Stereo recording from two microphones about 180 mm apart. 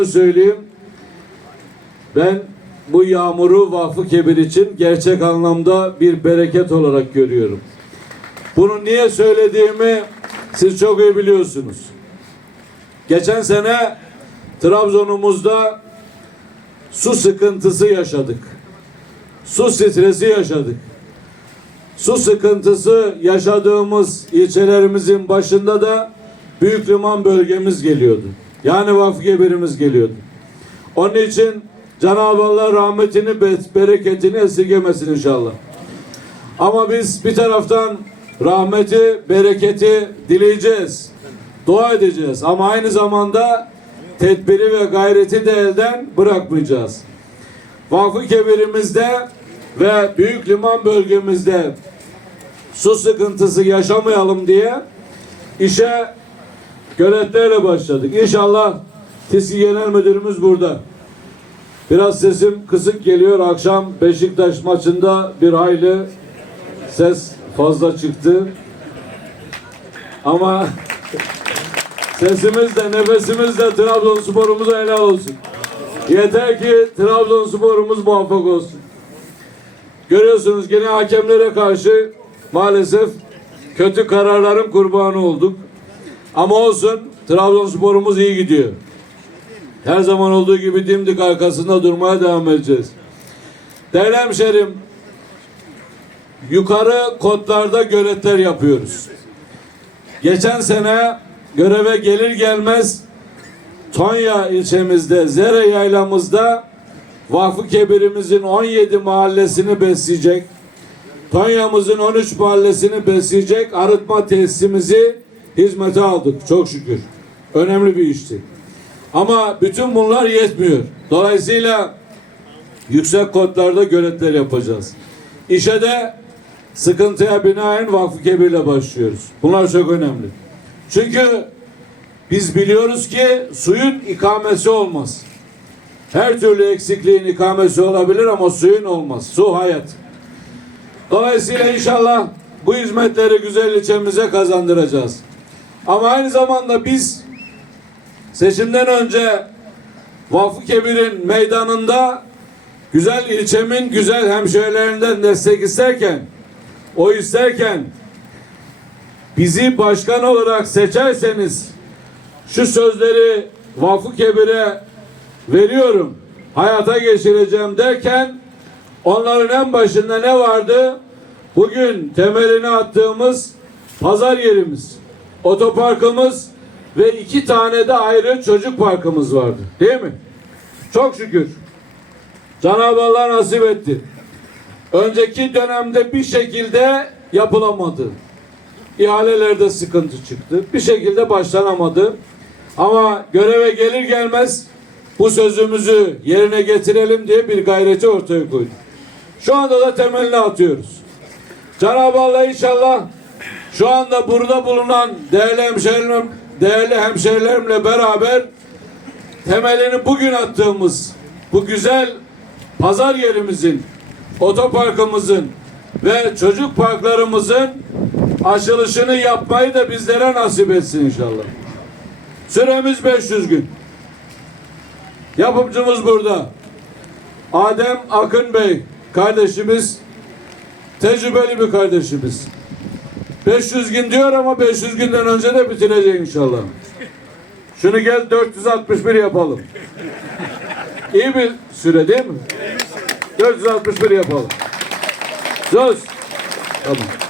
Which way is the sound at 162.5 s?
15° right (ahead or behind).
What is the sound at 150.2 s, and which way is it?
A man's voice, 20° right (ahead or behind).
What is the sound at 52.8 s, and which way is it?
Speech, 15° right (ahead or behind).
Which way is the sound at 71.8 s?
45° left (ahead or behind).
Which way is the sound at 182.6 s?
25° right (ahead or behind).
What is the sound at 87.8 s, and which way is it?
A man's voice, 20° right (ahead or behind).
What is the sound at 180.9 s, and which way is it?
A man's voice, 15° right (ahead or behind).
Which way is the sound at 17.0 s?
15° right (ahead or behind).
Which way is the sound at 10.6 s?
20° right (ahead or behind).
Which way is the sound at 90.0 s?
20° right (ahead or behind).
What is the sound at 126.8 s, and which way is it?
Speech, 20° right (ahead or behind).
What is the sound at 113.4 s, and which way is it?
Speech, 20° right (ahead or behind).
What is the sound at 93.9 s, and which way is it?
A man's voice, 20° right (ahead or behind).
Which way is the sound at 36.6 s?
20° right (ahead or behind).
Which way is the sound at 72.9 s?
15° right (ahead or behind).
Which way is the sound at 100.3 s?
35° right (ahead or behind).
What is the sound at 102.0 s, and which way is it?
A man's voice, 20° right (ahead or behind).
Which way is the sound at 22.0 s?
15° right (ahead or behind).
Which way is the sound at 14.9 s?
30° right (ahead or behind).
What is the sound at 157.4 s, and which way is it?
Speech, 15° right (ahead or behind).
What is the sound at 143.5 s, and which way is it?
A man's voice, 15° right (ahead or behind).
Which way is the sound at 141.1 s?
20° right (ahead or behind).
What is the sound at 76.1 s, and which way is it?
Speech, 10° right (ahead or behind).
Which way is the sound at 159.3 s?
20° right (ahead or behind).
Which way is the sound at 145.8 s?
20° right (ahead or behind).